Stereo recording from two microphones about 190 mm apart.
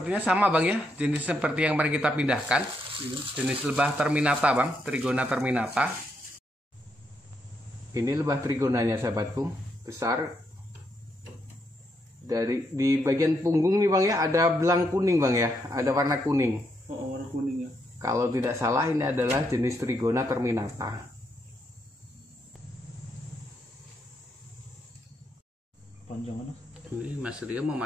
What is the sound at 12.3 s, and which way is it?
Speech, 15° right (ahead or behind).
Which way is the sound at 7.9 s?
15° right (ahead or behind).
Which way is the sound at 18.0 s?
15° right (ahead or behind).